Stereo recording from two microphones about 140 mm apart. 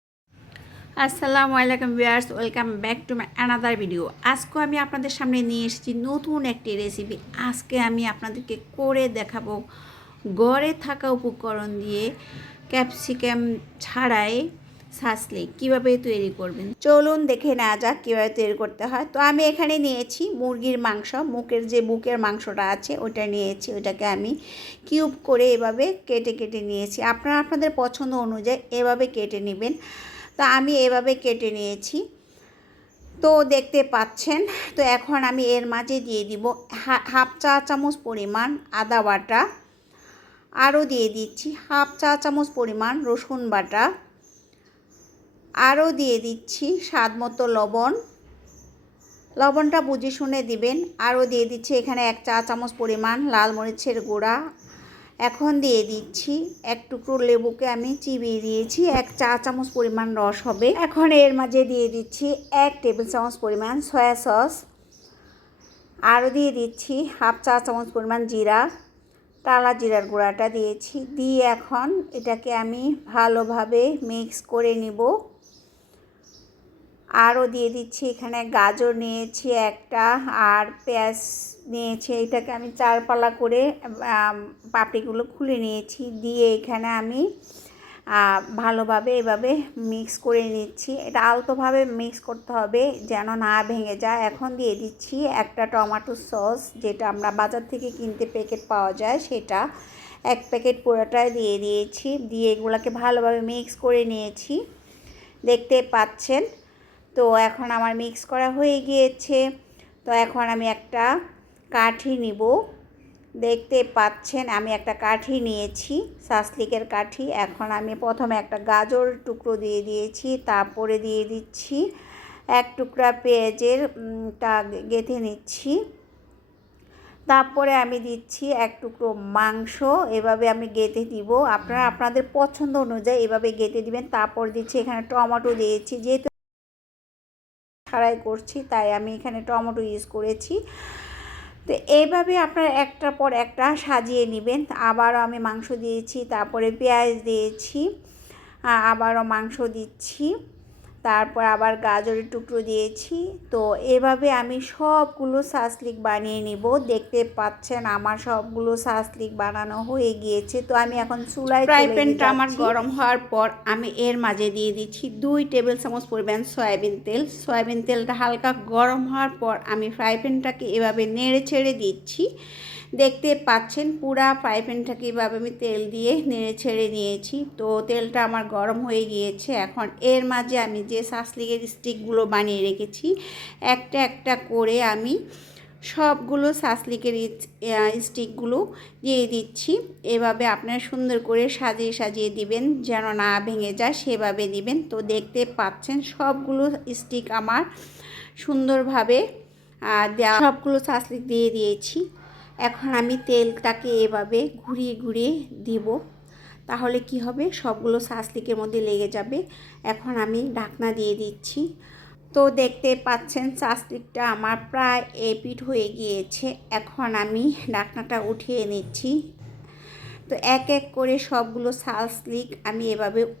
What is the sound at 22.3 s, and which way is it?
A woman's voice, centre (ahead or behind).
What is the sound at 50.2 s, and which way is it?
A woman's voice, 5° left (ahead or behind).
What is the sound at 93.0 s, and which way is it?
A woman's voice, 10° right (ahead or behind).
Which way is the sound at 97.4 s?
15° left (ahead or behind).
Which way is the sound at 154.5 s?
15° left (ahead or behind).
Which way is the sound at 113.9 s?
5° right (ahead or behind).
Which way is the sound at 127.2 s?
10° right (ahead or behind).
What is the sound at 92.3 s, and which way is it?
A woman's voice, 15° left (ahead or behind).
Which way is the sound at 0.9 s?
Centre (ahead or behind).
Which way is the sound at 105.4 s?
15° left (ahead or behind).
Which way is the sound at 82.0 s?
10° left (ahead or behind).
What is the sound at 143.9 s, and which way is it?
A woman's voice, 15° left (ahead or behind).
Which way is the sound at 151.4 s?
15° left (ahead or behind).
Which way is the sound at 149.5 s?
15° left (ahead or behind).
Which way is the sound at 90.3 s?
10° right (ahead or behind).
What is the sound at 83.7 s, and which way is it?
Speech, 10° left (ahead or behind).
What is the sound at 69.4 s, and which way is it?
A woman's voice, 15° right (ahead or behind).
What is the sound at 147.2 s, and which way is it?
A woman's voice, 15° left (ahead or behind).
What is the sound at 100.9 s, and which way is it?
A woman's voice, 15° left (ahead or behind).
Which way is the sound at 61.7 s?
20° right (ahead or behind).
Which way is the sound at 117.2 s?
15° left (ahead or behind).